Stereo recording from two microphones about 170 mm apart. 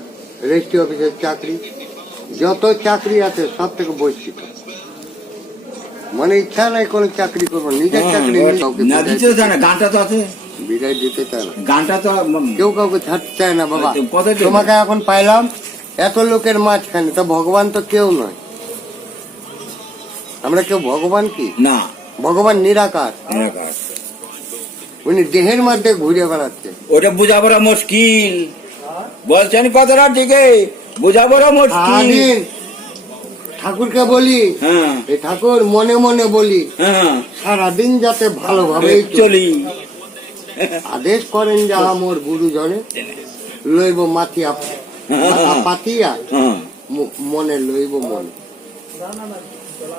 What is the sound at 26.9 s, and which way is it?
A man's voice, 65° left (ahead or behind).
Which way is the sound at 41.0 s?
Centre (ahead or behind).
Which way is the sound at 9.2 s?
55° left (ahead or behind).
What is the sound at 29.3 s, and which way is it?
A man's voice, 60° left (ahead or behind).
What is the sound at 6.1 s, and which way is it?
Speech, 5° right (ahead or behind).